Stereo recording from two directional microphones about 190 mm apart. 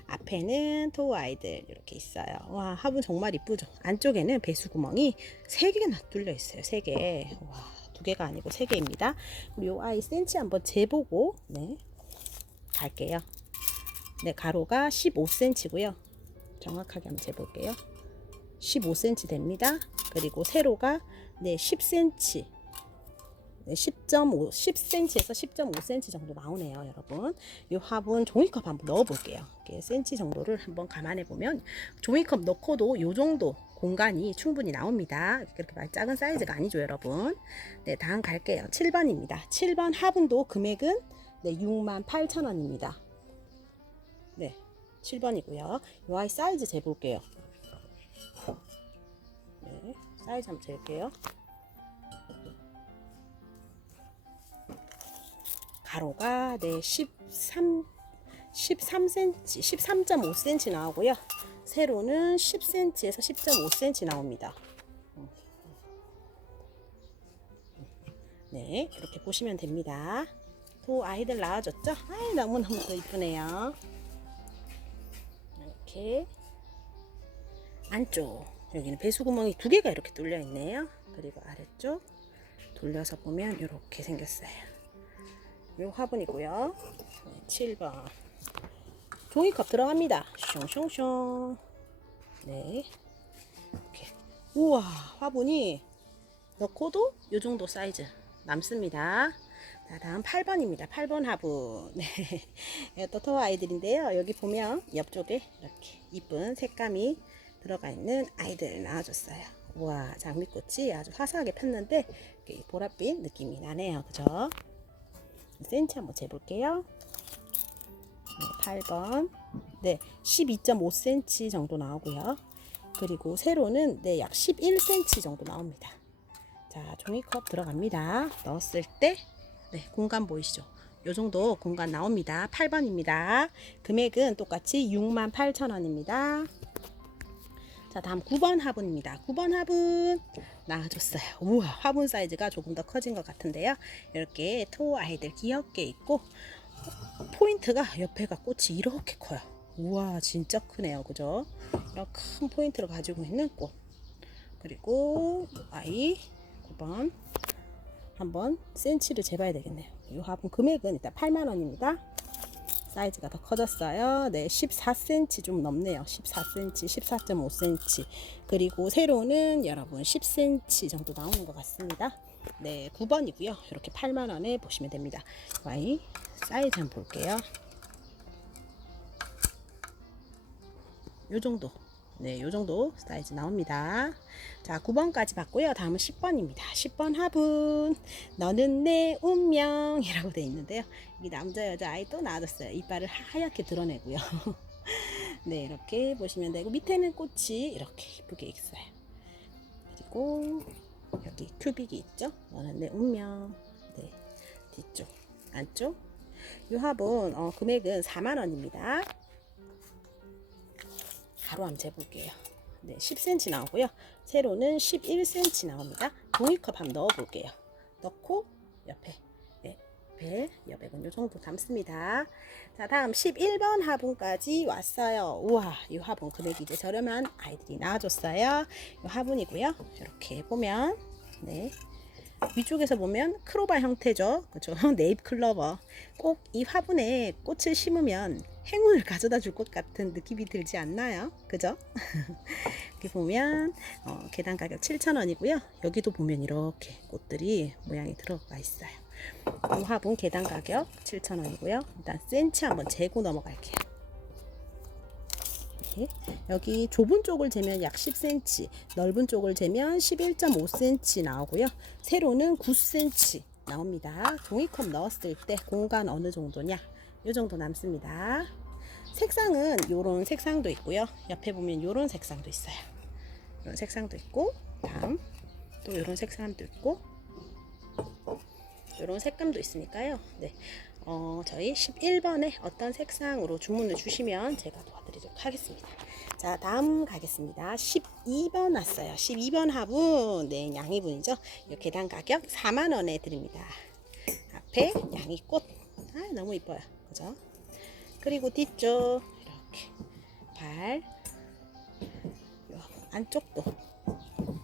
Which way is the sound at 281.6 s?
5° right (ahead or behind).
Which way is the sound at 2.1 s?
10° right (ahead or behind).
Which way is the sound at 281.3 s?
Centre (ahead or behind).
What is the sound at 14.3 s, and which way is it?
Speech, 5° left (ahead or behind).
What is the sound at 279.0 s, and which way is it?
Speech, 5° right (ahead or behind).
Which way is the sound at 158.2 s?
15° left (ahead or behind).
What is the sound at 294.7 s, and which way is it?
Speech, 5° right (ahead or behind).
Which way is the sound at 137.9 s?
Centre (ahead or behind).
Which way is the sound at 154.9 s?
15° right (ahead or behind).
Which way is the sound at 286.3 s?
15° left (ahead or behind).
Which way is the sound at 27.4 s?
5° right (ahead or behind).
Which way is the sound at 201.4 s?
Centre (ahead or behind).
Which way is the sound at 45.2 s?
5° right (ahead or behind).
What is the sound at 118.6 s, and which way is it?
Speech, 10° left (ahead or behind).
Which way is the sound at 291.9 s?
Centre (ahead or behind).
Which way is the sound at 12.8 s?
5° left (ahead or behind).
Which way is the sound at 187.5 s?
5° right (ahead or behind).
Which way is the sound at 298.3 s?
5° right (ahead or behind).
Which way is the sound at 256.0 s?
20° left (ahead or behind).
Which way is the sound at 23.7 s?
15° left (ahead or behind).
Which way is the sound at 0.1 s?
10° right (ahead or behind).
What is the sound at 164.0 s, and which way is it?
Speech, 10° left (ahead or behind).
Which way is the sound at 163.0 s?
10° left (ahead or behind).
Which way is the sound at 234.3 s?
5° right (ahead or behind).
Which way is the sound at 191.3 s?
5° left (ahead or behind).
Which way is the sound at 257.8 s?
20° left (ahead or behind).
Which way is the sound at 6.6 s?
15° right (ahead or behind).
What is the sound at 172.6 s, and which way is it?
Speech, 5° left (ahead or behind).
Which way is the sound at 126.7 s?
10° left (ahead or behind).